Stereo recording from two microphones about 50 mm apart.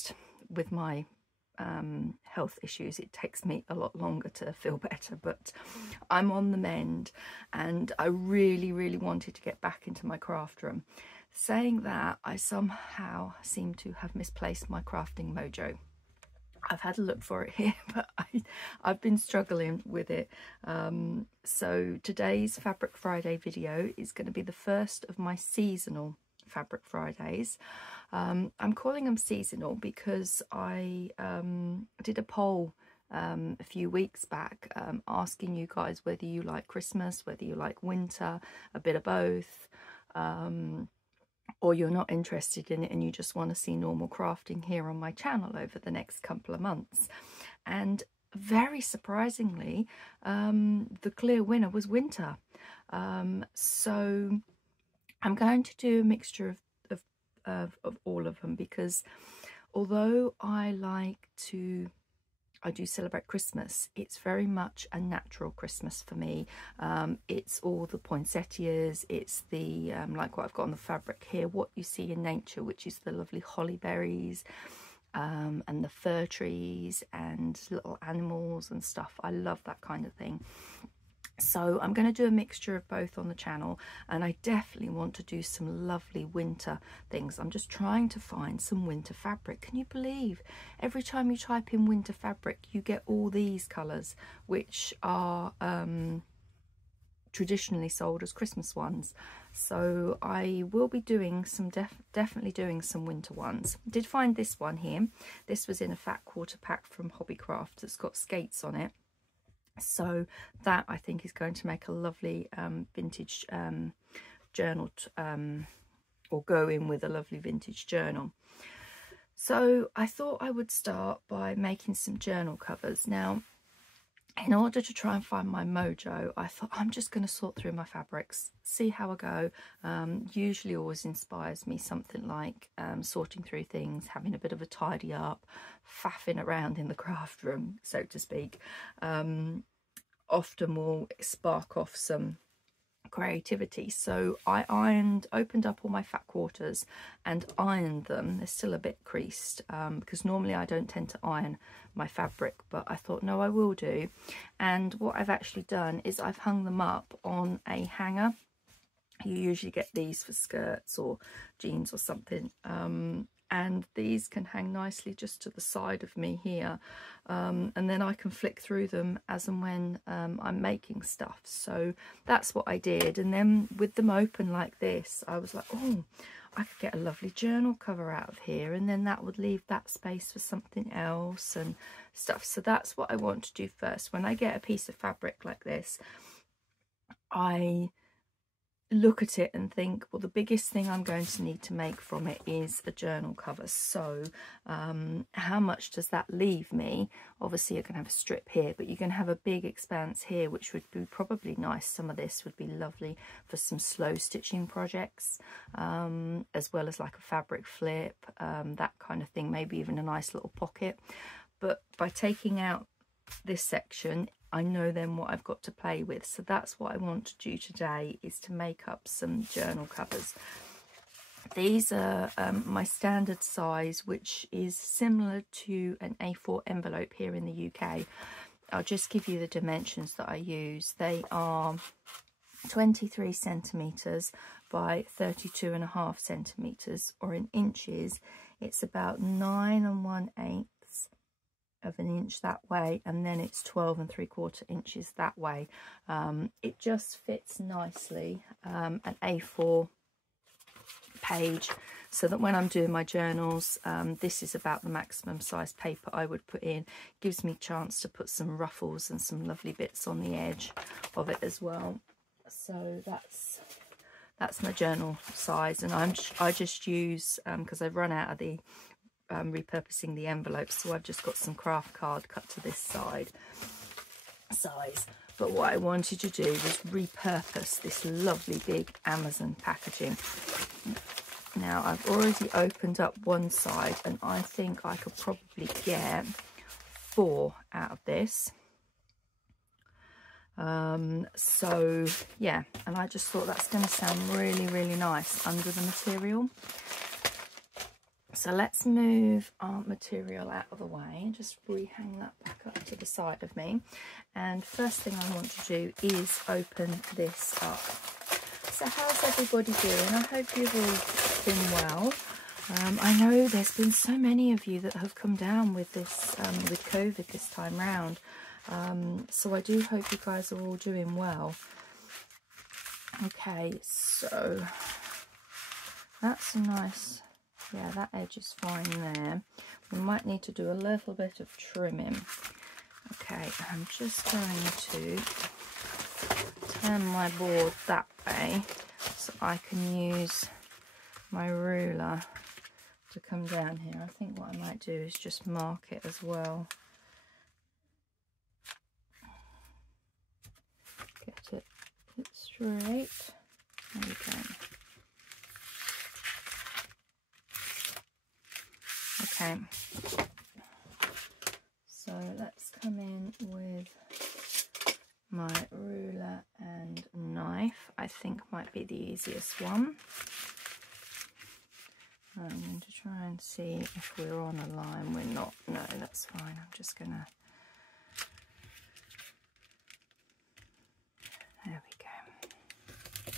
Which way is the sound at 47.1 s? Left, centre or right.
Centre.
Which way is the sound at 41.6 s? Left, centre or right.
Centre.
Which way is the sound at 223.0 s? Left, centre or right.
Centre.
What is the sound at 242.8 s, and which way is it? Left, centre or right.
Speech, right.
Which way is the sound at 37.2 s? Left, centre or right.
Right.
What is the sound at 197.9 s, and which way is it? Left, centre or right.
Speech, left.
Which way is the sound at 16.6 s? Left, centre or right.
Left.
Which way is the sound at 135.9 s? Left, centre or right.
Centre.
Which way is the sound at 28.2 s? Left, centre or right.
Centre.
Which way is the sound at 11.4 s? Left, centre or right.
Centre.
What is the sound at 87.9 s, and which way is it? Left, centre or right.
Speech, centre.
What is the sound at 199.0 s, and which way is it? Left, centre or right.
Speech, left.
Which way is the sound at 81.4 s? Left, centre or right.
Centre.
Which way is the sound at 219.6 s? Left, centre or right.
Left.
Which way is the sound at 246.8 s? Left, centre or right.
Right.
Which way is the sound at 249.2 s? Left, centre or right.
Left.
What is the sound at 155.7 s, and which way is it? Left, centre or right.
Speech, left.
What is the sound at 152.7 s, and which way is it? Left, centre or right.
Speech, left.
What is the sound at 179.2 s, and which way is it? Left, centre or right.
Speech, centre.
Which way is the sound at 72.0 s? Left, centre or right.
Centre.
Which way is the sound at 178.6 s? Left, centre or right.
Centre.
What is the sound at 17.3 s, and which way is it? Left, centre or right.
Speech, centre.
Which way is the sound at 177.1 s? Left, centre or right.
Centre.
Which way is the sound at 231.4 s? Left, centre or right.
Right.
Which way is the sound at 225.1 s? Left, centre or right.
Centre.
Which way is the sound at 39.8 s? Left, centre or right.
Right.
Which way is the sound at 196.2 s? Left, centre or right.
Left.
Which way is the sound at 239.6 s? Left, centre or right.
Right.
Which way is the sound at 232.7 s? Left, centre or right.
Right.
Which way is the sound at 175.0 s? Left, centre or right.
Left.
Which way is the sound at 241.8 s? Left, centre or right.
Right.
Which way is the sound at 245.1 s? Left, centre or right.
Right.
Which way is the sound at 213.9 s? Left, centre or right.
Centre.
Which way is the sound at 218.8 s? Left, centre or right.
Centre.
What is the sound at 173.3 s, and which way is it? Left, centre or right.
Speech, left.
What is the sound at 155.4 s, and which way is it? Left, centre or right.
Speech, left.